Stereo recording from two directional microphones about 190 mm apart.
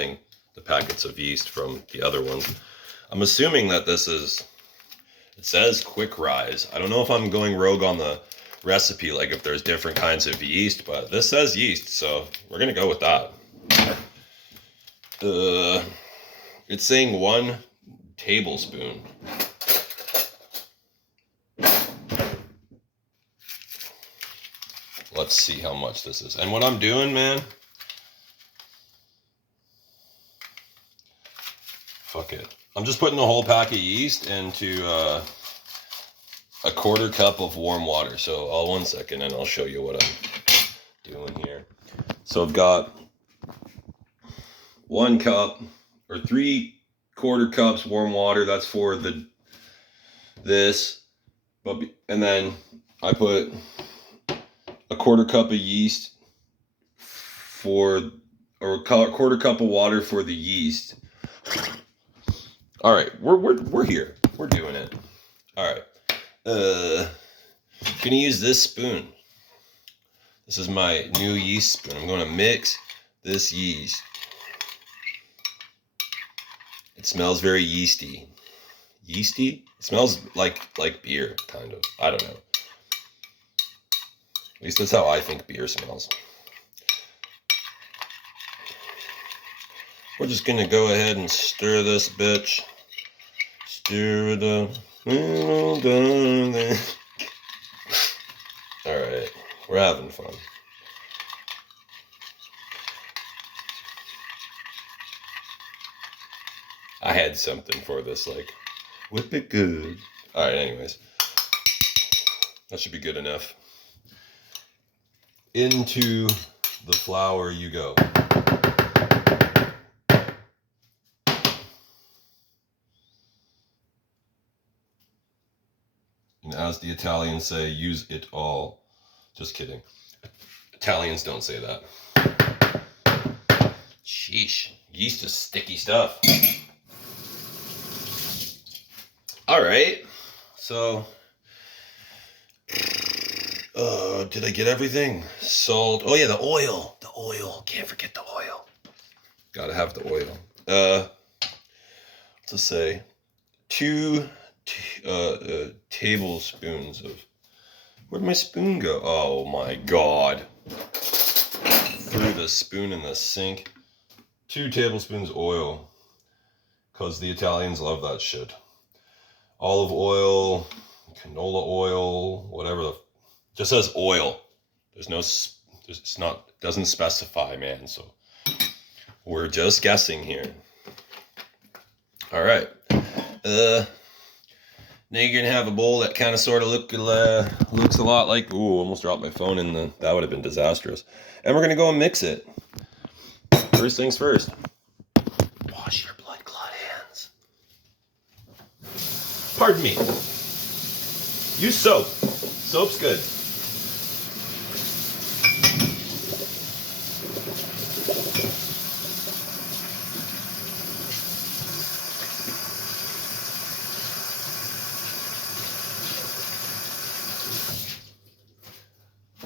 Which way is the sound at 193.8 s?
30° right (ahead or behind).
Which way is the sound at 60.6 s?
15° right (ahead or behind).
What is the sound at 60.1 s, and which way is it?
Speech, 10° right (ahead or behind).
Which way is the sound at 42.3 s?
15° right (ahead or behind).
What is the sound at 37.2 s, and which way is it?
Speech, 20° right (ahead or behind).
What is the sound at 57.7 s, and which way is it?
Speech, 25° right (ahead or behind).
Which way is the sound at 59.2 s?
20° right (ahead or behind).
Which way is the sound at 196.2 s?
20° right (ahead or behind).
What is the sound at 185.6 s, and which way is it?
Speech, 15° right (ahead or behind).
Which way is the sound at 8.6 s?
15° right (ahead or behind).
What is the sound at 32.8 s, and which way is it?
Speech, 15° right (ahead or behind).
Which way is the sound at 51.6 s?
10° right (ahead or behind).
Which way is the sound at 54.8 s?
15° right (ahead or behind).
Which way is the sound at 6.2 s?
15° right (ahead or behind).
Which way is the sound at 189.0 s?
25° right (ahead or behind).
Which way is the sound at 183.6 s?
20° right (ahead or behind).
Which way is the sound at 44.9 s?
10° right (ahead or behind).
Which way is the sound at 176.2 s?
15° right (ahead or behind).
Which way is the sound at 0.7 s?
10° right (ahead or behind).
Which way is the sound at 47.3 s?
10° right (ahead or behind).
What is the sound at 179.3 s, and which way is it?
Speech, 15° right (ahead or behind).